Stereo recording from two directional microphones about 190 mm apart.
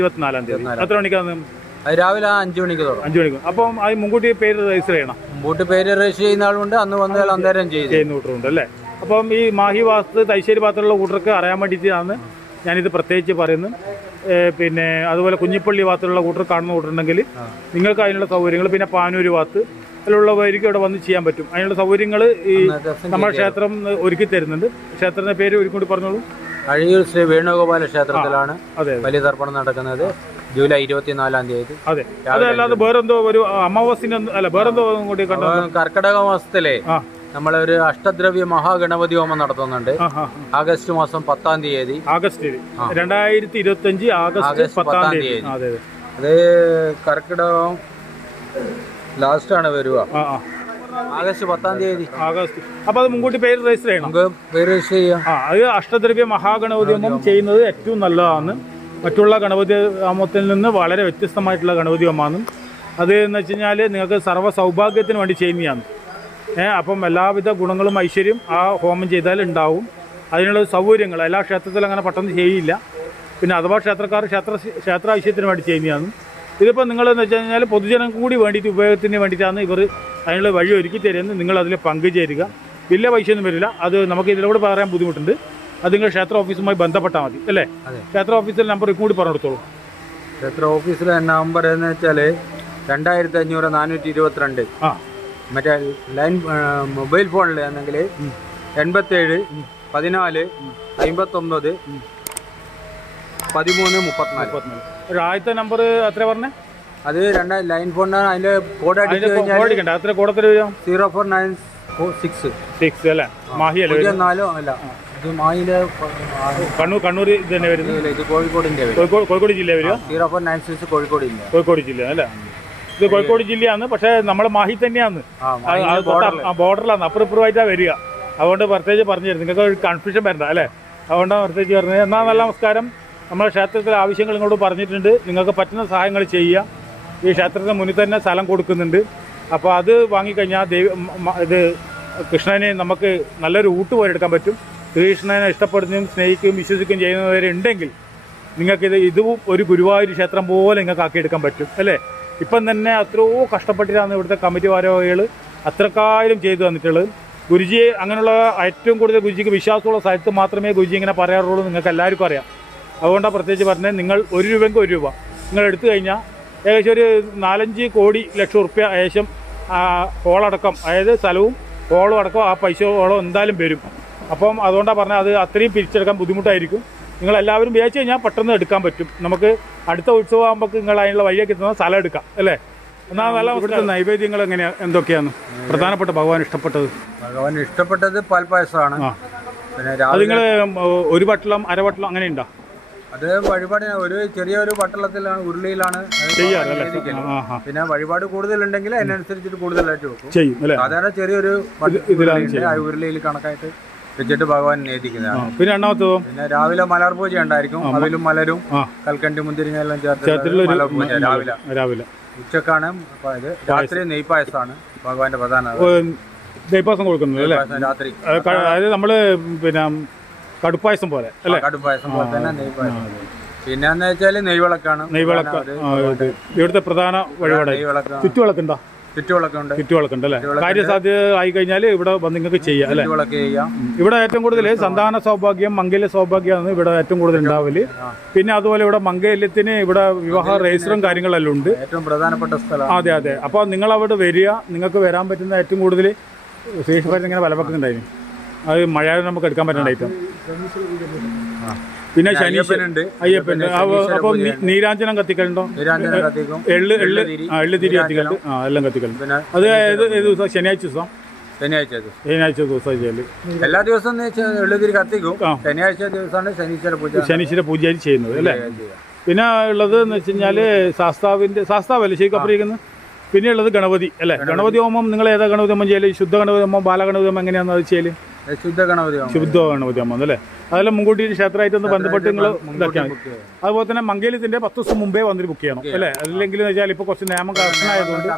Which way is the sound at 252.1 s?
5° right (ahead or behind).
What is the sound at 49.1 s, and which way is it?
Speech, centre (ahead or behind).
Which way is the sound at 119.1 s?
5° right (ahead or behind).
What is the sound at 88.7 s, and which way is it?
A man's voice, centre (ahead or behind).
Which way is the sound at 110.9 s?
Centre (ahead or behind).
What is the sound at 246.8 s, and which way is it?
Speech, 20° right (ahead or behind).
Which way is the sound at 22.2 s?
5° left (ahead or behind).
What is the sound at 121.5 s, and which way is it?
A man's voice, 5° right (ahead or behind).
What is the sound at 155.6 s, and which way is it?
A man's voice, 5° right (ahead or behind).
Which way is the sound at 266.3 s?
5° left (ahead or behind).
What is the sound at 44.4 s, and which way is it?
Speech, centre (ahead or behind).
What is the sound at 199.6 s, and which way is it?
Speech, centre (ahead or behind).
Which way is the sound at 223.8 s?
Centre (ahead or behind).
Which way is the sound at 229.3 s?
Centre (ahead or behind).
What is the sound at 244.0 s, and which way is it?
Speech, 10° right (ahead or behind).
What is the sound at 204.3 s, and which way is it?
Speech, centre (ahead or behind).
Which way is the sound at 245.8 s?
5° right (ahead or behind).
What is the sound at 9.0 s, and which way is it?
A man's voice, 10° left (ahead or behind).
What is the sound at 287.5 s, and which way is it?
A man's voice, centre (ahead or behind).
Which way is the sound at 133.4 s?
5° right (ahead or behind).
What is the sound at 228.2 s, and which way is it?
A man's voice, 15° right (ahead or behind).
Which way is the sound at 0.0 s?
5° left (ahead or behind).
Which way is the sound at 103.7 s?
Centre (ahead or behind).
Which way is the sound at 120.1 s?
5° left (ahead or behind).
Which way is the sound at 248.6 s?
Centre (ahead or behind).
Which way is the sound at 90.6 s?
Centre (ahead or behind).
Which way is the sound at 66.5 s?
5° left (ahead or behind).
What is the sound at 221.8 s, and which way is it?
Speech, centre (ahead or behind).